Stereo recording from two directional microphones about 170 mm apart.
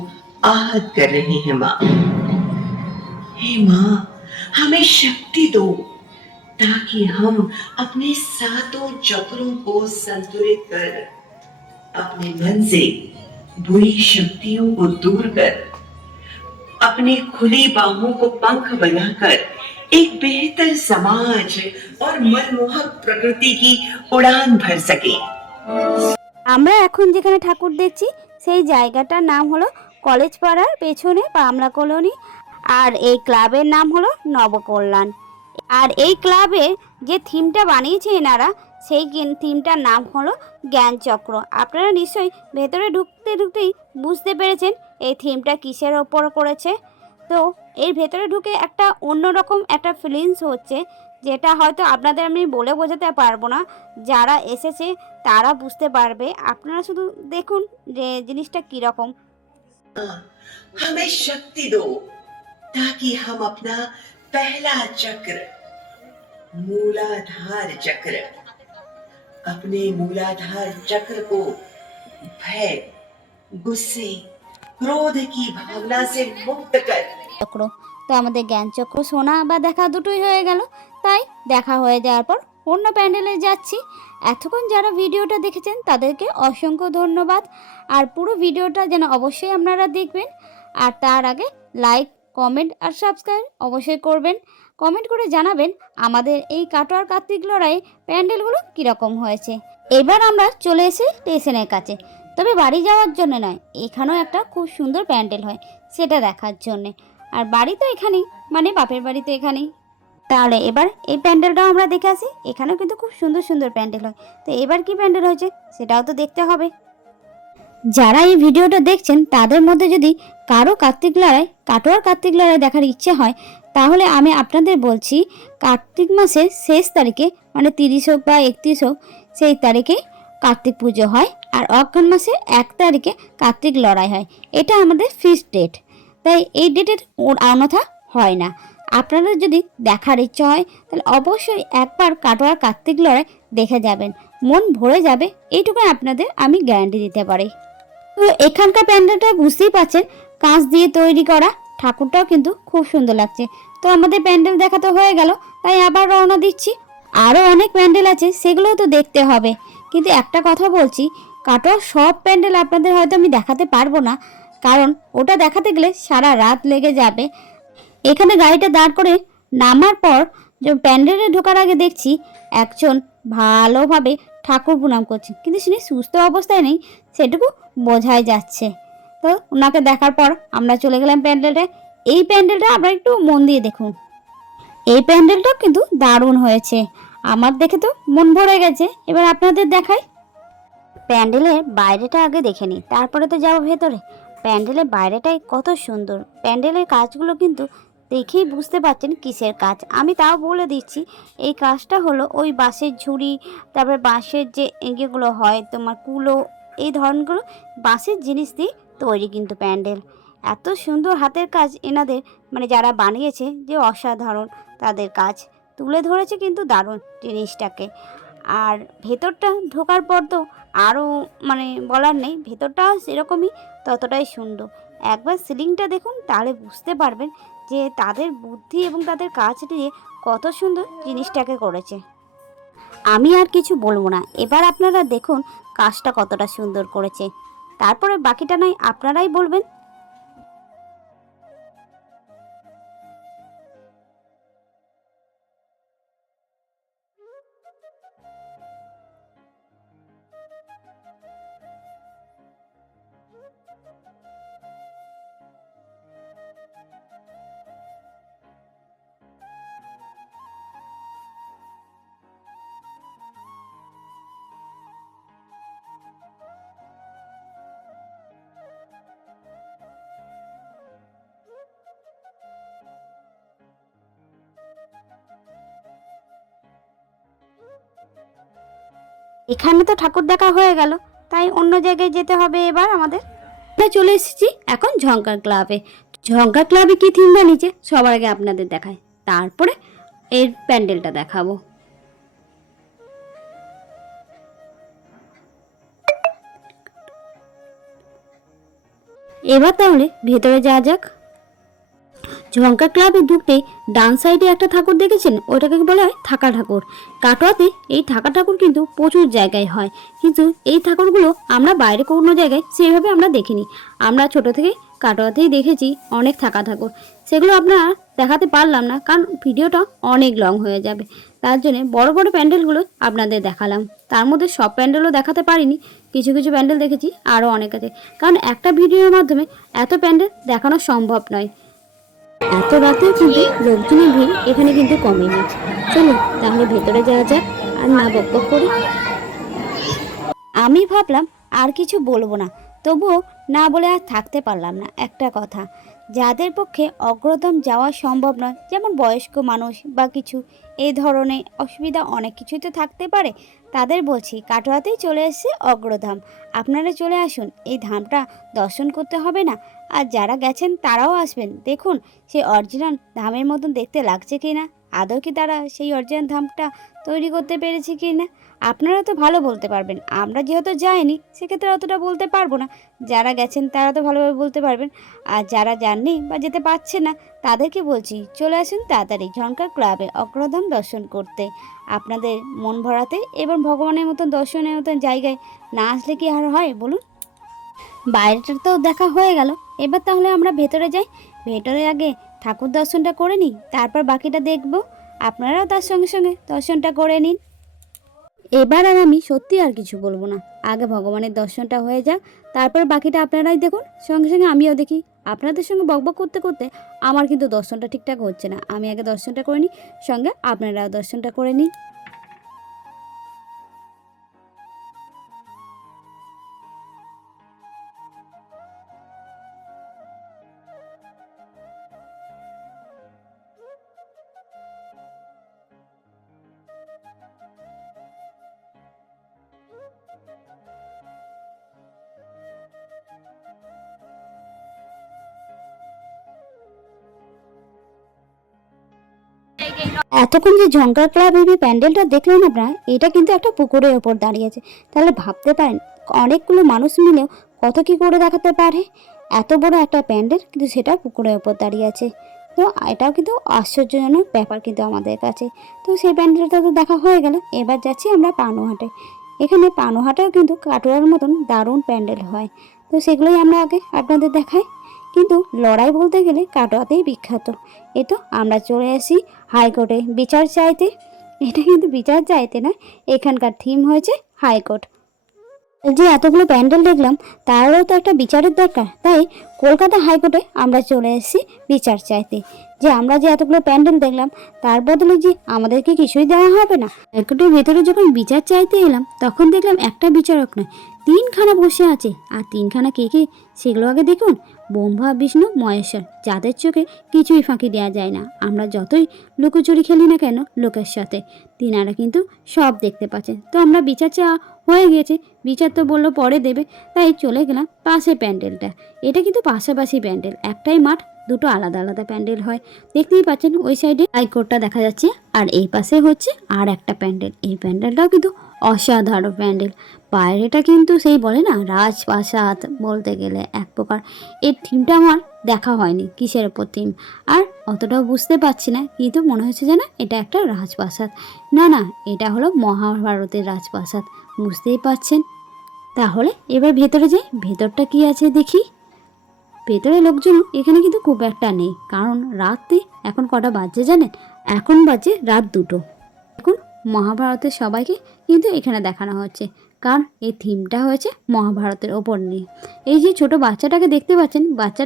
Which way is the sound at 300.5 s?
40° right (ahead or behind).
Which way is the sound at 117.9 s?
45° right (ahead or behind).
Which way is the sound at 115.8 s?
40° right (ahead or behind).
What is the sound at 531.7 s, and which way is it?
Speech, 30° right (ahead or behind).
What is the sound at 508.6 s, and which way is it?
Speech, 35° right (ahead or behind).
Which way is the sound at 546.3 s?
20° right (ahead or behind).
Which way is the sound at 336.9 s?
35° right (ahead or behind).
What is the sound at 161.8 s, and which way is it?
A woman's voice, 50° right (ahead or behind).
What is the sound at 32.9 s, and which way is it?
A woman's voice, 55° right (ahead or behind).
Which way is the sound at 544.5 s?
45° right (ahead or behind).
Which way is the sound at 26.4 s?
65° right (ahead or behind).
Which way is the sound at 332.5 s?
40° right (ahead or behind).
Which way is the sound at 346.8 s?
45° right (ahead or behind).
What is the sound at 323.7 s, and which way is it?
A woman's voice, 30° right (ahead or behind).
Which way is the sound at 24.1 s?
5° right (ahead or behind).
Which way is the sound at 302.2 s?
40° right (ahead or behind).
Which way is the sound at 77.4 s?
55° right (ahead or behind).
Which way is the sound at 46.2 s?
40° right (ahead or behind).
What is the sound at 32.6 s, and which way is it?
A woman's voice, 80° right.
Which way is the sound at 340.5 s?
45° right (ahead or behind).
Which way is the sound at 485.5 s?
40° right (ahead or behind).